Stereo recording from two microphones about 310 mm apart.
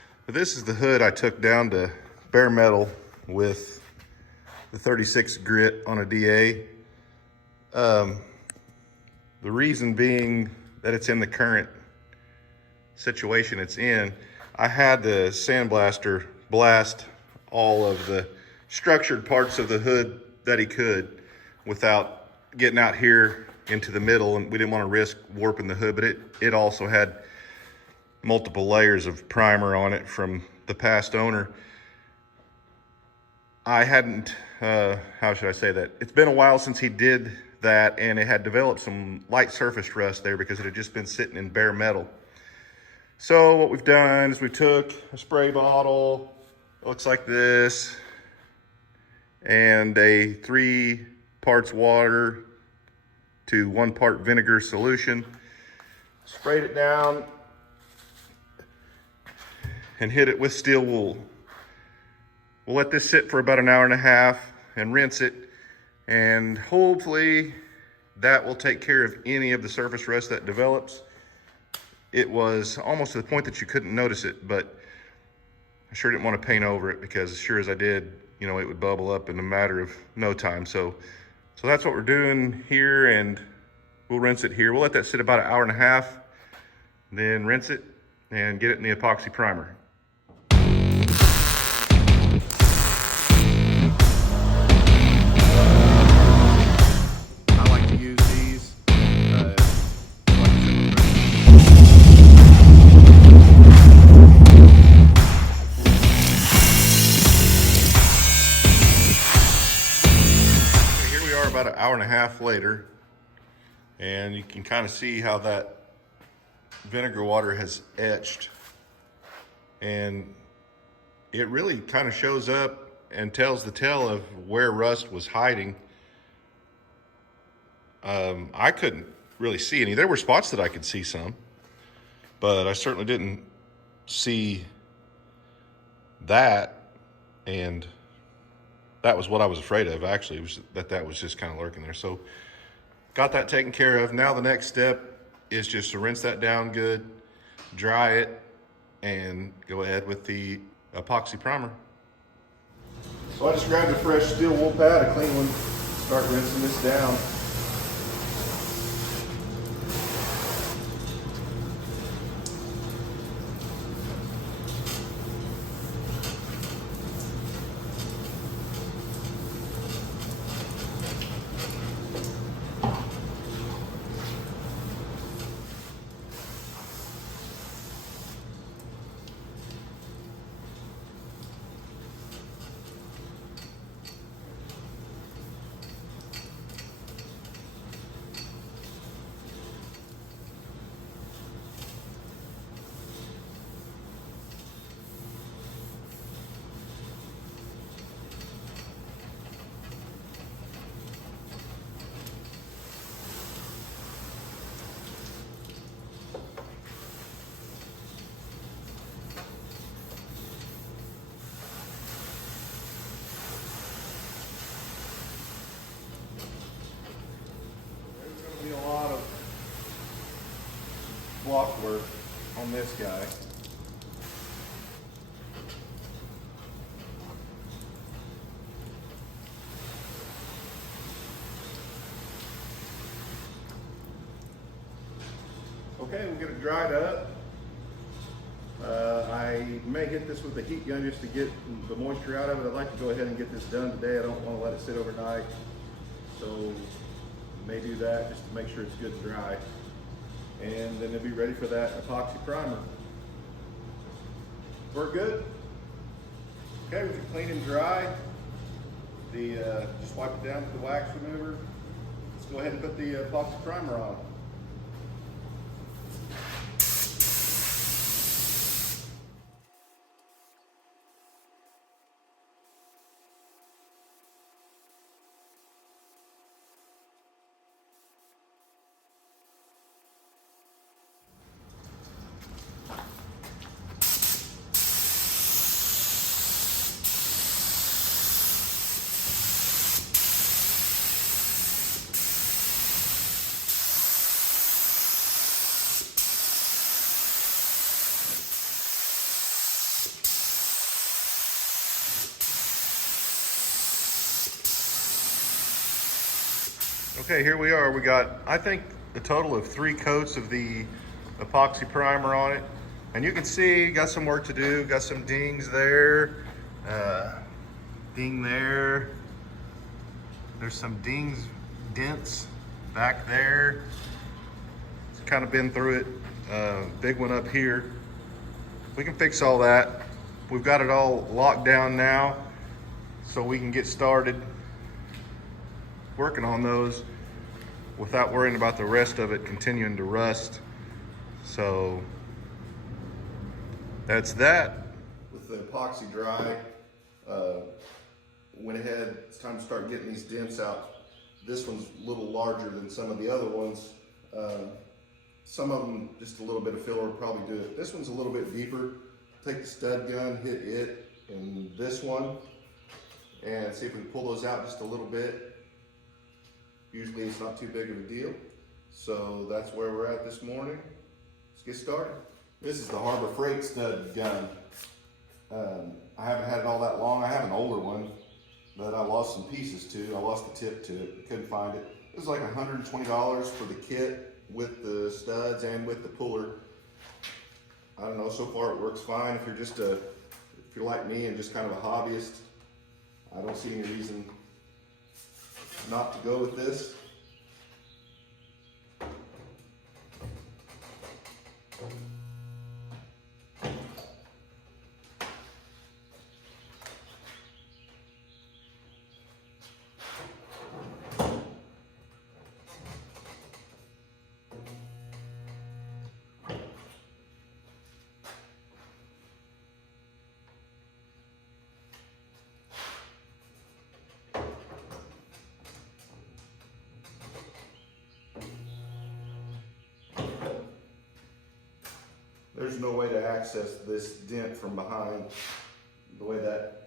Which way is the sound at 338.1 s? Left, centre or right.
Centre.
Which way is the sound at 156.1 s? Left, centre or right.
Centre.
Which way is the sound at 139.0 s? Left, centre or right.
Centre.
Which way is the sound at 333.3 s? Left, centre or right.
Centre.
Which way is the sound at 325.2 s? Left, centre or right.
Centre.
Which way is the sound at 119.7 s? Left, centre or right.
Centre.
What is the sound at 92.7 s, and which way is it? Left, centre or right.
Music, centre.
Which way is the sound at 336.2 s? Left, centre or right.
Centre.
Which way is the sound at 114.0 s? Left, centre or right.
Centre.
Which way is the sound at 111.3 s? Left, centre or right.
Centre.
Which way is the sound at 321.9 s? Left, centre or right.
Centre.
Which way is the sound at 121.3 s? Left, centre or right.
Centre.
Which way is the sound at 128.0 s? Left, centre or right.
Centre.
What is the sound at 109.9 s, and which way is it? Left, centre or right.
Music, centre.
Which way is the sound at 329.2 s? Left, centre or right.
Centre.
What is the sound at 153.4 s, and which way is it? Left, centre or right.
A man's voice, centre.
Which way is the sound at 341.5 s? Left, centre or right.
Centre.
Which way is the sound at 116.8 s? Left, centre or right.
Centre.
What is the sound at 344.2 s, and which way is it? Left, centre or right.
A man's voice, centre.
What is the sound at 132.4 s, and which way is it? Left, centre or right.
A man's voice, centre.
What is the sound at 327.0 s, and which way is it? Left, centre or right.
A man's voice, centre.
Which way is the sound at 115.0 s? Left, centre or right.
Centre.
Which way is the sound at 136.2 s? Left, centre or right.
Centre.